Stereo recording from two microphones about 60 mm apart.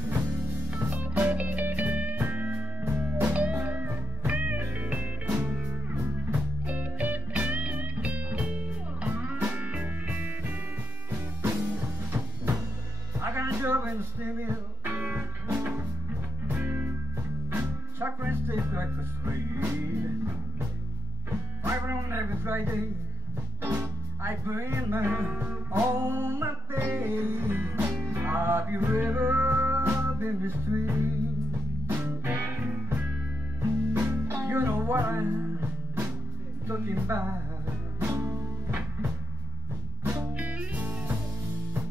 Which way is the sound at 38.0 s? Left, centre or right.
Right.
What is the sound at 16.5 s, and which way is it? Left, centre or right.
Music, right.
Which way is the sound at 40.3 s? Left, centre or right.
Right.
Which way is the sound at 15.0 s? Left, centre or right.
Right.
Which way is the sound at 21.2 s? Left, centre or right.
Right.